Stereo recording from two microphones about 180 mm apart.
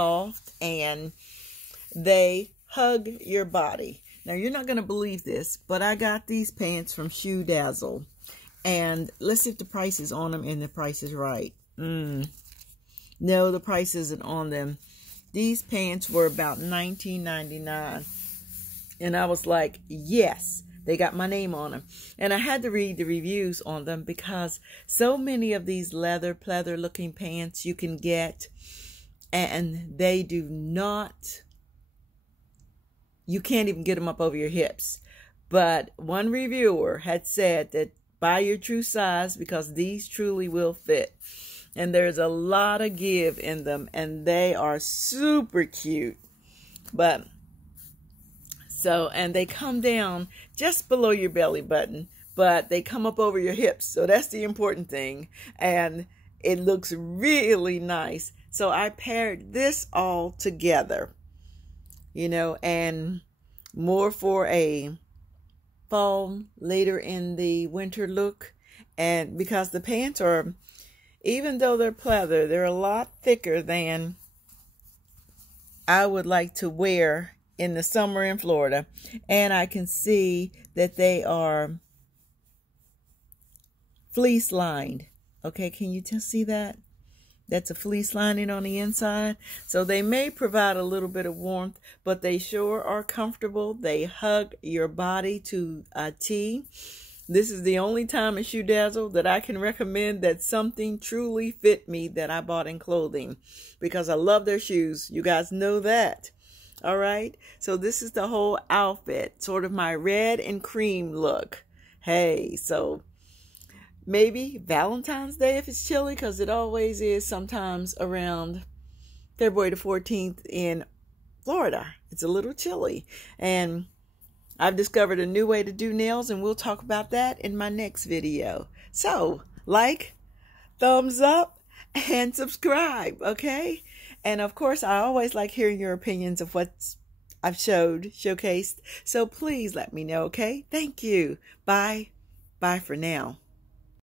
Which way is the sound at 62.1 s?
Centre (ahead or behind).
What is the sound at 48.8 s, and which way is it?
Speech, 10° left (ahead or behind).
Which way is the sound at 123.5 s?
Centre (ahead or behind).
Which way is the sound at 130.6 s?
40° right (ahead or behind).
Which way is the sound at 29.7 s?
Centre (ahead or behind).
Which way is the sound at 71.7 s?
10° right (ahead or behind).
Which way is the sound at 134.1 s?
5° left (ahead or behind).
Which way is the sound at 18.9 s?
10° left (ahead or behind).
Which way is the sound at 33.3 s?
Centre (ahead or behind).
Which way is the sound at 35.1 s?
10° left (ahead or behind).